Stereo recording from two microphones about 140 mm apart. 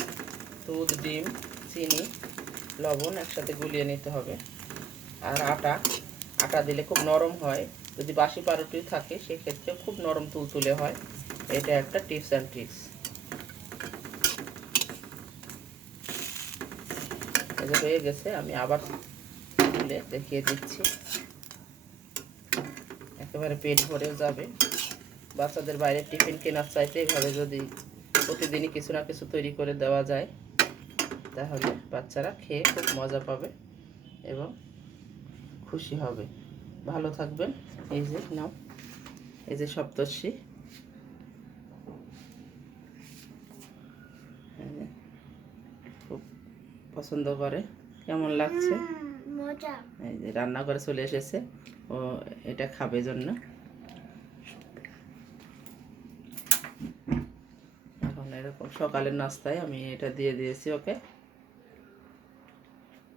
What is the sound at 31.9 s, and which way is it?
Stir, centre (ahead or behind).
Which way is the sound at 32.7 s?
25° left (ahead or behind).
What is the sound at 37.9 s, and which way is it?
Stir, centre (ahead or behind).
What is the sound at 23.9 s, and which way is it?
Speech, 15° left (ahead or behind).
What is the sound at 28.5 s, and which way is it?
Stir, centre (ahead or behind).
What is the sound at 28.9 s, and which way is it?
Cutlery, 20° left (ahead or behind).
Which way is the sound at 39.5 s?
Centre (ahead or behind).